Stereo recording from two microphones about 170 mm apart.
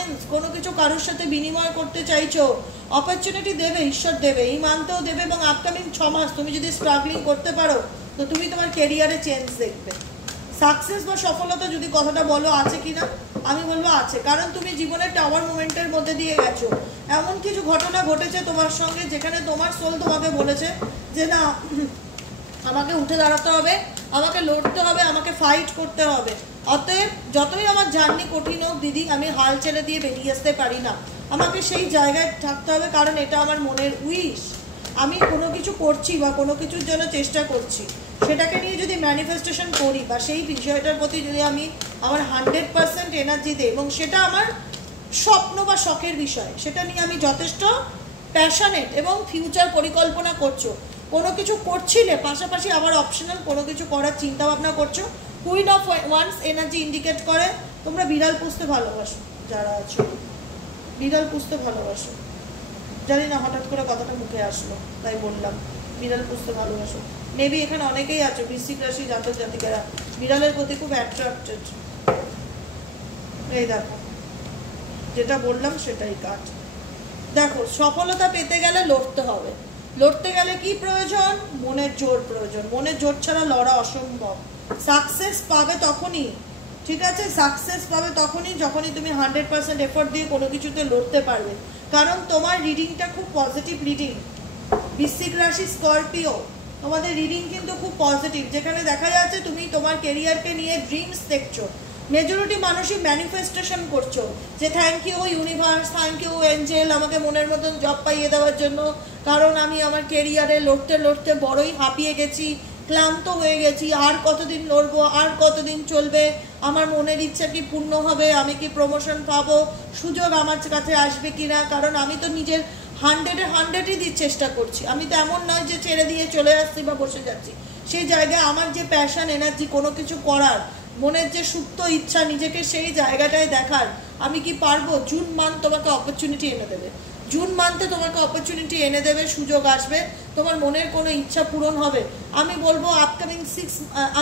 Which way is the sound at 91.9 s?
45° right (ahead or behind).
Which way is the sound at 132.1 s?
45° right (ahead or behind).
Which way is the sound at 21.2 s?
45° right (ahead or behind).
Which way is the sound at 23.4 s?
45° right (ahead or behind).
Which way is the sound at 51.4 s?
45° right (ahead or behind).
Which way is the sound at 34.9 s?
45° right (ahead or behind).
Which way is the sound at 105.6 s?
45° right (ahead or behind).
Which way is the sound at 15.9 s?
45° right (ahead or behind).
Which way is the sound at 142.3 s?
45° right (ahead or behind).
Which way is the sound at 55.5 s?
45° right (ahead or behind).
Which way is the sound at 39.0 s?
45° right (ahead or behind).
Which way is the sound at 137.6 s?
55° right (ahead or behind).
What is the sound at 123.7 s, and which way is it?
A woman's voice, 50° right (ahead or behind).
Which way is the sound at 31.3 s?
45° right (ahead or behind).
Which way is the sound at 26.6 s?
45° right (ahead or behind).